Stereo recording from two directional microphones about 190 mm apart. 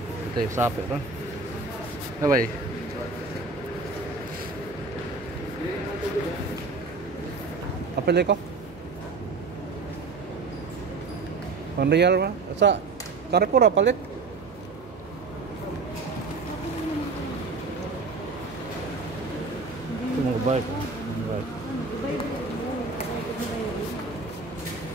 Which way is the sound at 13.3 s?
55° right (ahead or behind).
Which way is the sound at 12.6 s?
70° right (ahead or behind).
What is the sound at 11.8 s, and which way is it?
Speech, 60° right (ahead or behind).